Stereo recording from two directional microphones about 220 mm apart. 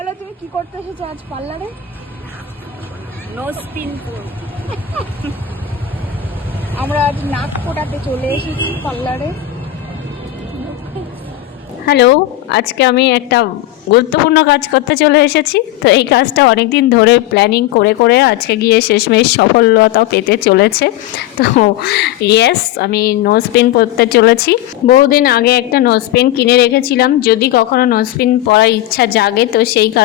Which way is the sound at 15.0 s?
50° left (ahead or behind).